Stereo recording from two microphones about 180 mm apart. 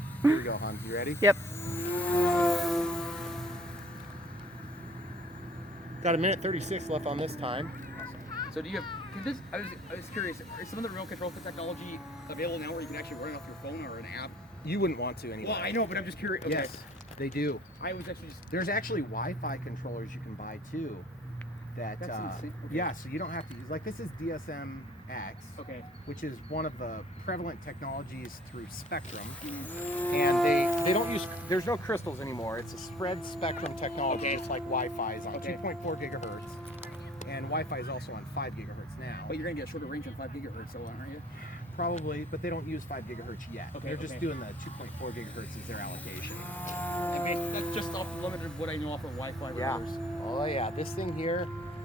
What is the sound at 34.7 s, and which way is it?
Speech, 45° left (ahead or behind).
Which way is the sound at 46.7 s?
10° left (ahead or behind).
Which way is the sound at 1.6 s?
10° left (ahead or behind).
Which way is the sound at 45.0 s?
10° left (ahead or behind).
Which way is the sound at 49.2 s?
20° left (ahead or behind).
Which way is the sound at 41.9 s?
50° left (ahead or behind).